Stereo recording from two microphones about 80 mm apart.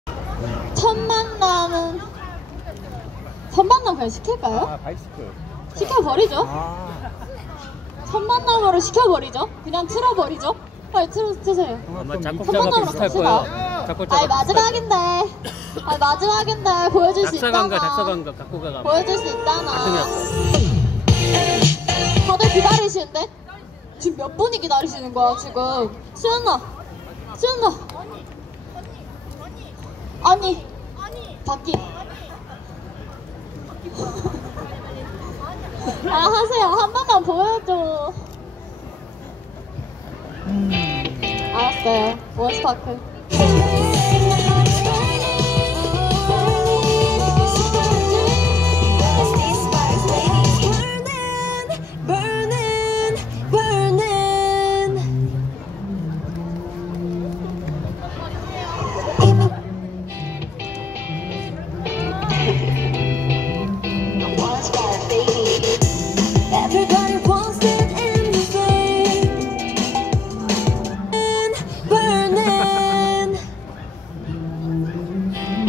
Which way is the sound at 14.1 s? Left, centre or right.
Right.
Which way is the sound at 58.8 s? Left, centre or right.
Right.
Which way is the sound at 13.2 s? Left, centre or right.
Left.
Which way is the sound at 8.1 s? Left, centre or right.
Right.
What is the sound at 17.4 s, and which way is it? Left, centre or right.
Speech, left.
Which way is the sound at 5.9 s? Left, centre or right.
Right.